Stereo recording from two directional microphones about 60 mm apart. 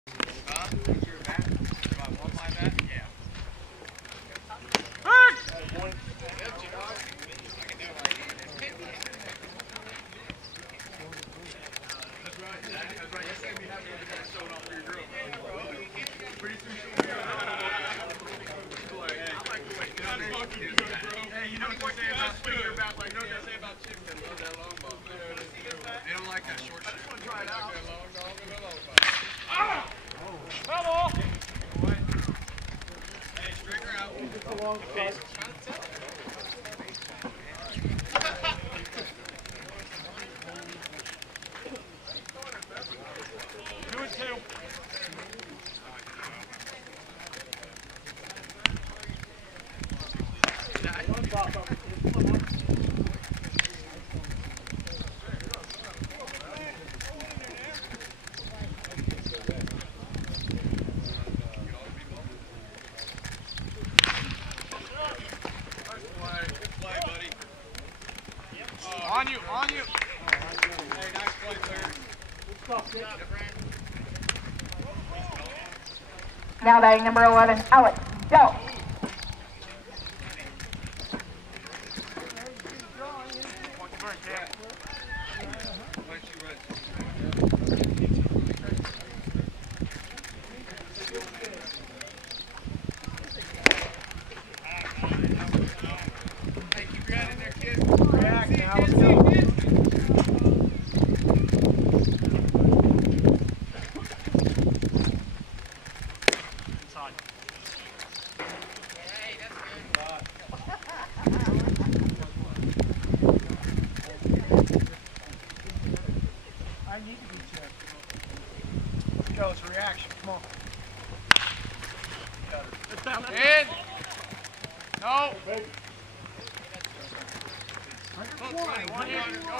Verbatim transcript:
On you, on you. Hey, nice play, player. Good stuff, Dick. Now batting number eleven, Alex Dell. It's a reaction. Come on. In. No. One, one, one.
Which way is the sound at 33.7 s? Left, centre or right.
Centre.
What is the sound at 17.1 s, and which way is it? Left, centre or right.
Chop, centre.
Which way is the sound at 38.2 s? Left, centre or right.
Centre.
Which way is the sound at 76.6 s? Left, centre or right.
Centre.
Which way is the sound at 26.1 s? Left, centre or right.
Centre.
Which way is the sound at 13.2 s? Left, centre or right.
Centre.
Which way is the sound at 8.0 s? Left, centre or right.
Right.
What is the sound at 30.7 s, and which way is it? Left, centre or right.
Run, centre.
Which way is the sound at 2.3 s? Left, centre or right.
Left.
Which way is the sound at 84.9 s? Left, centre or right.
Left.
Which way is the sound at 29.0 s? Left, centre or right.
Centre.